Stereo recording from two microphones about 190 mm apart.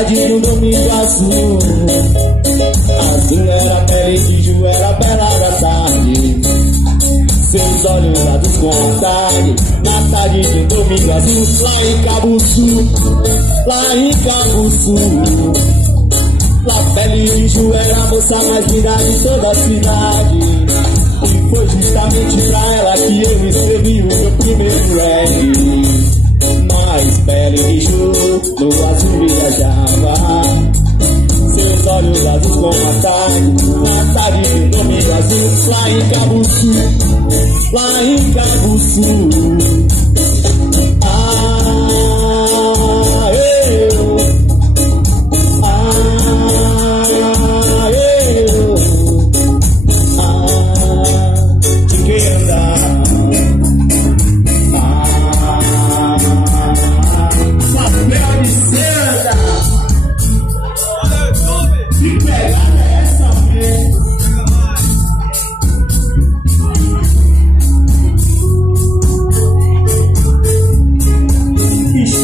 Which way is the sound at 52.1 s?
40° left (ahead or behind).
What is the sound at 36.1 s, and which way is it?
Music, 30° left (ahead or behind).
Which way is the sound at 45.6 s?
35° left (ahead or behind).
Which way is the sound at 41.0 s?
30° left (ahead or behind).